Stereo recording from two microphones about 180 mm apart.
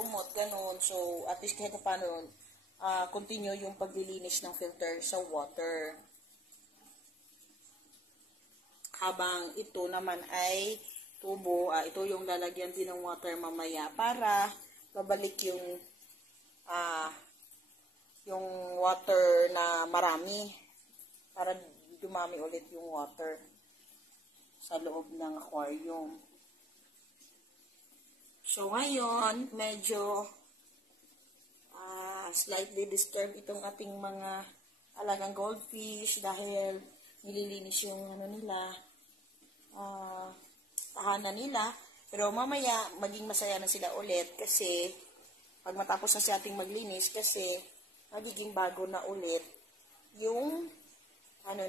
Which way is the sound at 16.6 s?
5° left (ahead or behind).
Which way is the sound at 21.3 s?
20° left (ahead or behind).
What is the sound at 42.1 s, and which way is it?
A woman's voice, 10° left (ahead or behind).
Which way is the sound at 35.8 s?
10° left (ahead or behind).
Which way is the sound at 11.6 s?
10° left (ahead or behind).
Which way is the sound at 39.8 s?
25° left (ahead or behind).